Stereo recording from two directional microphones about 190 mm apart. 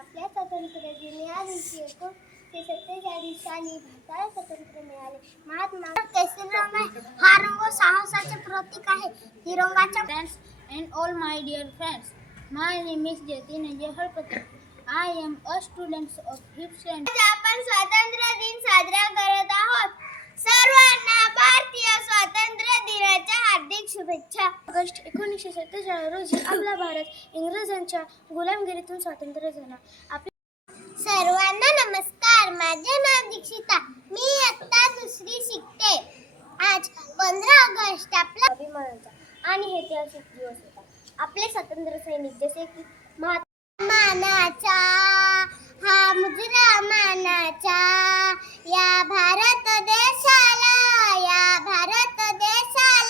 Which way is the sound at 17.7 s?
10° left (ahead or behind).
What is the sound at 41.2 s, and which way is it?
A child's voice, 5° right (ahead or behind).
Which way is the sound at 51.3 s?
Centre (ahead or behind).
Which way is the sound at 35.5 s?
5° right (ahead or behind).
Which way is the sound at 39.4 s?
5° right (ahead or behind).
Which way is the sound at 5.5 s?
Centre (ahead or behind).